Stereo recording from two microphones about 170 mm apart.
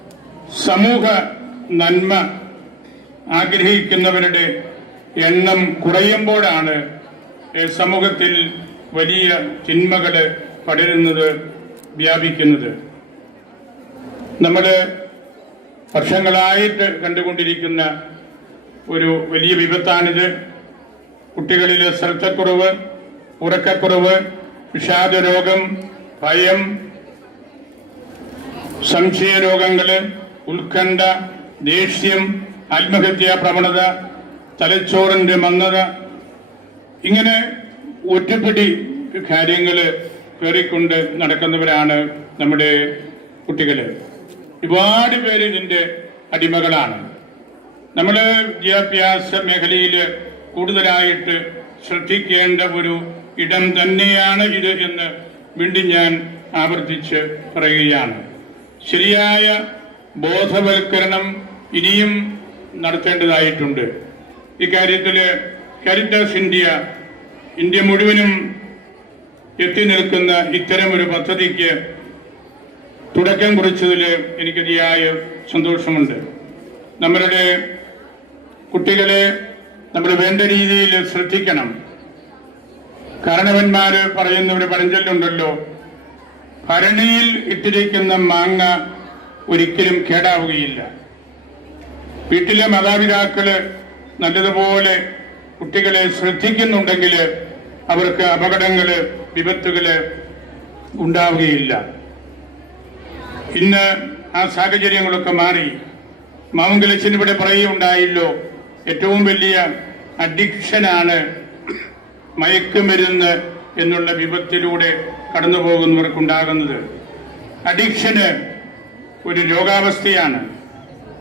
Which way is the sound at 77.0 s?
35° right (ahead or behind).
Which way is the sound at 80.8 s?
25° right (ahead or behind).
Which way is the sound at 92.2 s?
30° right (ahead or behind).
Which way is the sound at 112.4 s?
25° right (ahead or behind).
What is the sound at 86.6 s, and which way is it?
A man's voice, 25° right (ahead or behind).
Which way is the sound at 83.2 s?
25° right (ahead or behind).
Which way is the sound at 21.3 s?
25° right (ahead or behind).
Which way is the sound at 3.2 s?
25° right (ahead or behind).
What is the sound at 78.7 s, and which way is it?
A man's voice, 25° right (ahead or behind).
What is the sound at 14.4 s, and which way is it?
A man's voice, 25° right (ahead or behind).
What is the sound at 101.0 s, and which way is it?
A man's voice, 25° right (ahead or behind).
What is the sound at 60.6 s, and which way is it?
A man's voice, 35° right (ahead or behind).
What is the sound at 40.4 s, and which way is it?
A man's voice, 30° right (ahead or behind).